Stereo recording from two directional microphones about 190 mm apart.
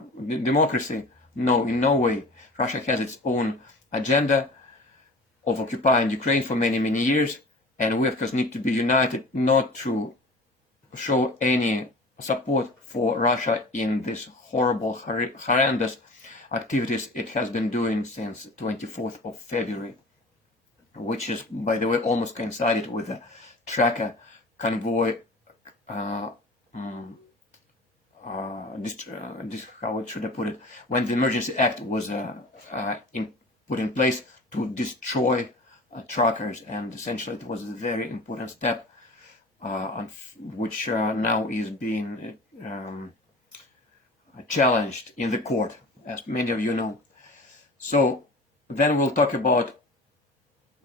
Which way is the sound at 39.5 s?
40° left (ahead or behind).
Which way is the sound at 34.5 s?
40° left (ahead or behind).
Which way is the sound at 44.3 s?
45° left (ahead or behind).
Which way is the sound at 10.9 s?
40° left (ahead or behind).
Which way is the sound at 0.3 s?
40° left (ahead or behind).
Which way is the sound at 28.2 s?
40° left (ahead or behind).